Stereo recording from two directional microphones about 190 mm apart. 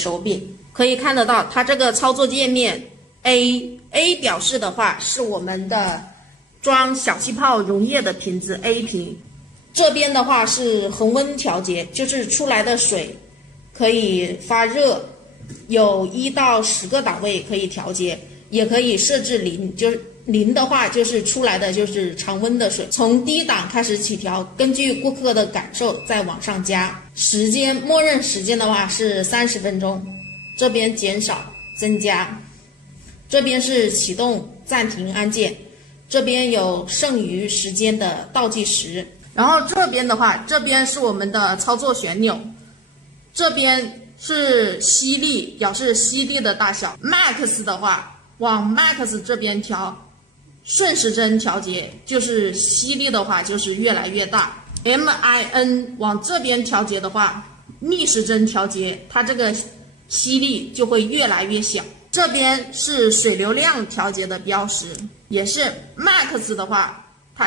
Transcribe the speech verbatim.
手柄。可以看得到，它这个操作界面 A A 表示的话是我们的装小气泡溶液的瓶子 A 瓶，这边的话是恒温调节，就是出来的水可以发热，有一到十个档位可以调节，也可以设置零，就是零的话就是出来的就是常温的水，从低档开始起调，根据顾客的感受再往上加。时间默认时间的话是三十分钟，这边减少增加，这边是启动暂停按键，这边有剩余时间的倒计时。然后这边的话，这边是我们的操作旋钮，这边是吸力，表示吸力的大小。Max 的话往 Max 这边调，顺时针调节，就是吸力的话就是越来越大。M I N 往这边调节的话，逆时针调节，它这个吸力就会越来越小。这边是水流量调节的标识，也是 Max 的话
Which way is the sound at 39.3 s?
15° right (ahead or behind).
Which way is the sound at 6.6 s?
Centre (ahead or behind).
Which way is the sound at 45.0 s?
20° right (ahead or behind).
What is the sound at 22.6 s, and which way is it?
A woman's voice, 45° left (ahead or behind).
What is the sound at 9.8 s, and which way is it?
A woman's voice, 30° left (ahead or behind).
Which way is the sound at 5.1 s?
15° left (ahead or behind).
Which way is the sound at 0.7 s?
5° right (ahead or behind).